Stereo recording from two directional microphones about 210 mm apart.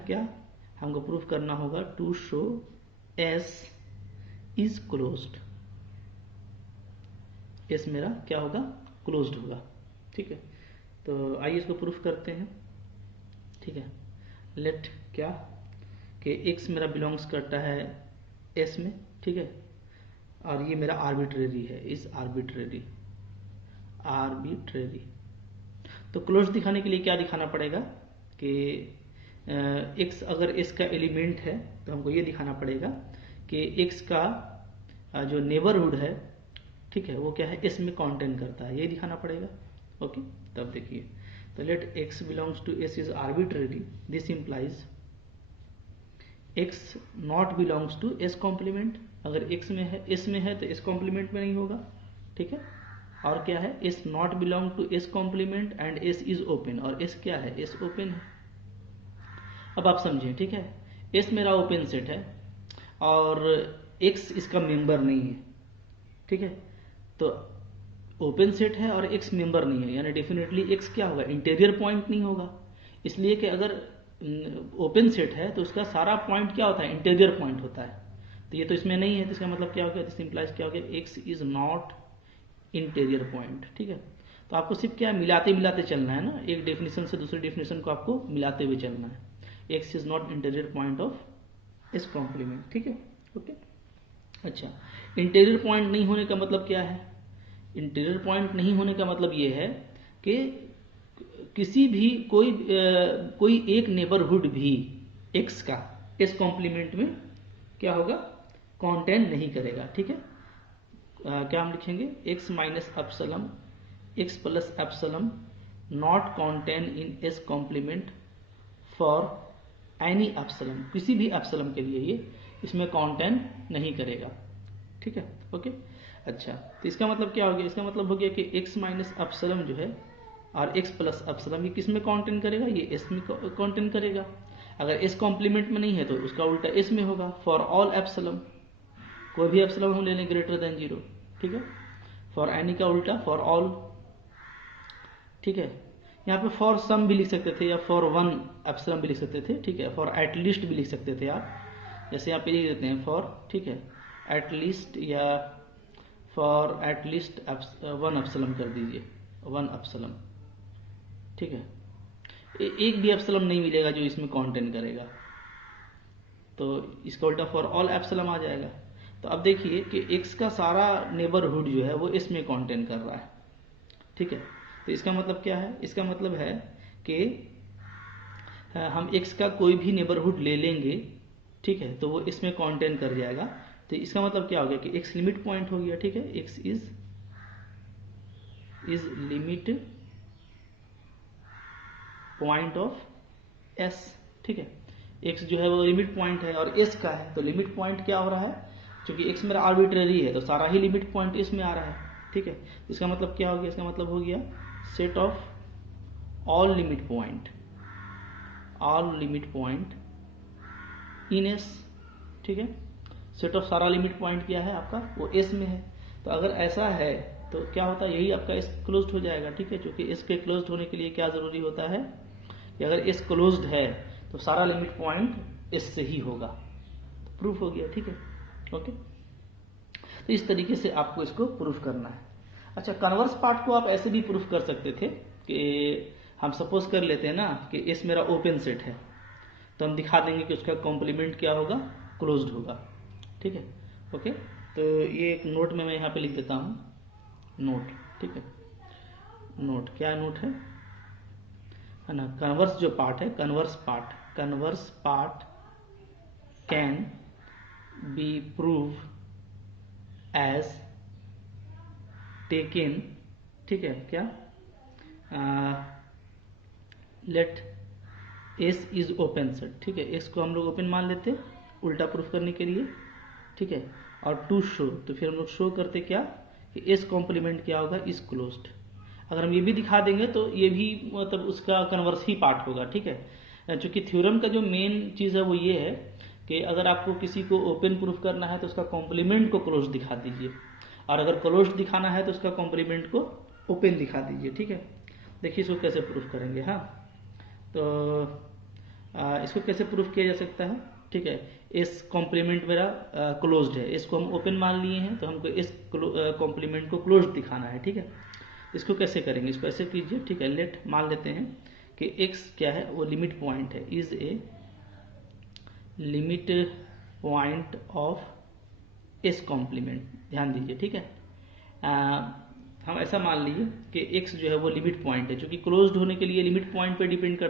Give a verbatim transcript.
क्या हमको प्रूफ करना होगा, to show S is closed, S मेरा क्या होगा, क्लोज्ड होगा। ठीक है, तो आइए इसको प्रूफ करते हैं। ठीक है, लेट क्या कि एक्स मेरा बिलोंग्स करता है एस में। ठीक है, और ये मेरा आर्बिट्रेरी है, इज आर्बिट्रेरी आर्बिट्रेरी तो क्लोज दिखाने के लिए क्या दिखाना पड़ेगा कि एक्स अगर एस का एलिमेंट है तो हमको ये दिखाना पड़ेगा कि एक्स का जो नेबरहुड है, ठीक है, वो क्या है, एस में कॉन्टेन करता है, ये दिखाना पड़ेगा। ओके, तब देखिए, तो late x belongs to S is arbitrary, this implies x not belongs to S complement. अगर एक्स में है, एस में है तो एस कॉम्प्लीमेंट में नहीं होगा। ठीक है, और क्या है, S not belong to S complement and S is open, और एस क्या है, एस ओपन है। अब आप समझें, ठीक है, एस मेरा ओपन सेट है और एक्स इसका मेंबर नहीं है। ठीक है, तो ओपन सेट है और एक्स मेंबर नहीं है, यानी डेफिनेटली एक्स क्या होगा, इंटीरियर पॉइंट नहीं होगा। इसलिए कि अगर ओपन सेट है तो उसका सारा पॉइंट क्या होता है, इंटीरियर पॉइंट होता है। तो ये तो इसमें नहीं है, तो इसका मतलब क्या हो गया, दिस इंप्लाइज क्या हो गया, x is not interior point. ठीक है, तो आपको सिर्फ क्या मिलाते मिलाते चलना है ना, एक डेफिनेशन से दूसरे डेफिनेशन को आपको मिलाते हुए चलना है। X is not interior point of S complement. ठीक है, ओके। अच्छा, इंटीरियर पॉइंट नहीं होने का मतलब क्या है, इंटीरियर पॉइंट नहीं होने का मतलब ये है कि किसी भी कोई आ, कोई एक नेबरहुड भी एक्स का एस कॉम्प्लीमेंट में क्या होगा, कॉन्टेन नहीं करेगा। ठीक है, आ, क्या हम लिखेंगे, x minus epsilon x plus epsilon not contain in S complement for any epsilon, किसी भी एप्सिलम के लिए ये इसमें कॉन्टेन नहीं करेगा। ठीक है, ओके। अच्छा, तो इसका मतलब क्या हो गया, इसका मतलब हो गया कि x माइनस एप्सिलम जो है और x प्लस एप्सिलम ये किस में कॉन्टेन करेगा, ये s में कॉन्टेन करेगा। अगर s कॉम्प्लीमेंट में नहीं है तो उसका उल्टा s में होगा। फॉर ऑल एप्सिलम, कोई भी एप्सिलम हम ले लें ग्रेटर देन जीरो। ठीक है, फॉर एनी का उल्टा फॉर ऑल। ठीक है, यहाँ पे फॉर सम भी लिख सकते थे या फॉर वन एप्सिलम भी लिख सकते थे। ठीक है, फॉर एटलीस्ट भी लिख सकते थे आप, जैसे यहाँ पे लिख देते हैं फॉर, ठीक है, एटलीस्ट या फॉर एटलीस्ट वन एप्सिलम कर दीजिए, वन एप्सिलम। ठीक है, एक भी एप्सिलम नहीं मिलेगा जो इसमें कॉन्टेन करेगा, तो इसका उल्टा फॉर ऑल एप्सिलम आ जाएगा। तो अब देखिए कि एक्स का सारा नेबरहुड जो है वो इसमें कॉन्टेन कर रहा है। ठीक है, तो इसका मतलब क्या है, इसका मतलब है कि हम x का कोई भी नेबरहुड ले लेंगे, ठीक है, तो वो इसमें कॉन्टेन कर जाएगा। तो इसका मतलब क्या हो गया कि x लिमिट पॉइंट हो गया, ठीक है, x is is limit point of s, ठीक है, x जो है वो लिमिट पॉइंट है और s का है, तो लिमिट पॉइंट क्या हो रहा है, क्योंकि x मेरा आर्बिट्रेरी है तो सारा ही लिमिट पॉइंट इसमें आ रहा है, ठीक है। इसका मतलब क्या हो गया, इसका मतलब हो गया set of all limit point, all limit point in s, ठीक है, सेट ऑफ सारा लिमिट पॉइंट क्या है आपका, वो s में है। तो अगर ऐसा है तो क्या होता है, यही आपका s क्लोज्ड हो जाएगा, ठीक है, क्योंकि s के क्लोज्ड होने के लिए क्या जरूरी होता है कि अगर s क्लोज्ड है तो सारा लिमिट पॉइंट s से ही होगा, तो प्रूफ हो गया, ठीक है, ओके। तो इस तरीके से आपको इसको प्रूफ करना है। अच्छा, कन्वर्स पार्ट को आप ऐसे भी प्रूफ कर सकते थे कि हम सपोज कर लेते हैं ना कि s मेरा ओपन सेट है, तो हम दिखा देंगे कि उसका कॉम्प्लीमेंट क्या होगा, क्लोज्ड होगा, ठीक है, ओके। तो ये एक नोट में मैं यहाँ पे लिख देता हूँ, नोट, ठीक है, नोट क्या नोट है है ना, कन्वर्स जो पार्ट है, converse part, converse part can be prove as taken, ठीक है, क्या late S is open set, ठीक है, एस को हम लोग ओपन मान लेते उल्टा प्रूफ करने के लिए, ठीक है, और टू शो, तो फिर हम लोग शो करते क्या कि एस कॉम्प्लीमेंट क्या होगा, इज क्लोज्ड। अगर हम ये भी दिखा देंगे तो ये भी मतलब उसका कन्वर्स ही पार्ट होगा, ठीक है, क्योंकि थ्योरम का जो मेन चीज है वो ये है कि अगर आपको किसी को ओपन प्रूफ करना है तो उसका कॉम्प्लीमेंट को क्लोज दिखा दीजिए, और अगर क्लोज दिखाना है तो उसका कॉम्प्लीमेंट को ओपन दिखा दीजिए, ठीक है। देखिए इसको कैसे प्रूफ करेंगे, हाँ, तो आ, इसको कैसे प्रूफ किया जा सकता है, ठीक है, एस कॉम्प्लीमेंट मेरा क्लोज्ड है, इसको हम ओपन मान लिए हैं तो हमको इस कॉम्प्लीमेंट को क्लोज्ड दिखाना है, ठीक है। इसको कैसे करेंगे, इसको ऐसे कीजिए, ठीक है, लेट मान लेते हैं कि x क्या है, वो लिमिट पॉइंट है, is a limit point of s complement, ध्यान दीजिए, ठीक है। आ, हम ऐसा मान लीजिए कि x जो है वो लिमिट पॉइंट है, क्योंकि क्लोज्ड होने के लिए लिमिट पॉइंट पे डिपेंड करता है।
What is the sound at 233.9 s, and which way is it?
Speech, 25° right (ahead or behind).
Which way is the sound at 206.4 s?
30° right (ahead or behind).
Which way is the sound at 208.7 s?
30° right (ahead or behind).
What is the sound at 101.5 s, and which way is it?
Speech, 30° right (ahead or behind).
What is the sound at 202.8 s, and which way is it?
Speech, 30° right (ahead or behind).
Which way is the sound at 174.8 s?
35° right (ahead or behind).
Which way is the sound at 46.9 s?
40° right (ahead or behind).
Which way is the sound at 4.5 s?
35° right (ahead or behind).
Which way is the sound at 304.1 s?
30° right (ahead or behind).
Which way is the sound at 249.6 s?
35° right (ahead or behind).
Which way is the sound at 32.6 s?
45° right (ahead or behind).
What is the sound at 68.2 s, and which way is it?
A man's voice, 35° right (ahead or behind).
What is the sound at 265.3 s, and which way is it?
Speech, 40° right (ahead or behind).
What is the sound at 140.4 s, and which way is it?
A man's voice, 30° right (ahead or behind).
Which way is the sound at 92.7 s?
45° right (ahead or behind).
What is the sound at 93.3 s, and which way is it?
Speech, 55° right (ahead or behind).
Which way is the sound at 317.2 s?
35° right (ahead or behind).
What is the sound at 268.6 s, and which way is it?
Speech, 35° right (ahead or behind).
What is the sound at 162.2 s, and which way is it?
Speech, 30° right (ahead or behind).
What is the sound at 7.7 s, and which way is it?
A man's voice, 40° right (ahead or behind).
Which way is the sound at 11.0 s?
45° right (ahead or behind).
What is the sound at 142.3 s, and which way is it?
Speech, 35° right (ahead or behind).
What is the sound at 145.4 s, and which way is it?
Speech, 30° right (ahead or behind).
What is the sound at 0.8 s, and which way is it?
A man's voice, 35° right (ahead or behind).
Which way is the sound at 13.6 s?
40° right (ahead or behind).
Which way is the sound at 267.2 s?
35° right (ahead or behind).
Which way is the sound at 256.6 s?
35° right (ahead or behind).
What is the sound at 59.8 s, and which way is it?
A man's voice, 35° right (ahead or behind).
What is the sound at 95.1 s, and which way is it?
Speech, 35° right (ahead or behind).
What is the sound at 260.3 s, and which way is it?
Speech, 35° right (ahead or behind).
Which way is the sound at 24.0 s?
40° right (ahead or behind).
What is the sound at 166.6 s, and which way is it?
A man's voice, 30° right (ahead or behind).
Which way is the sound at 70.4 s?
35° right (ahead or behind).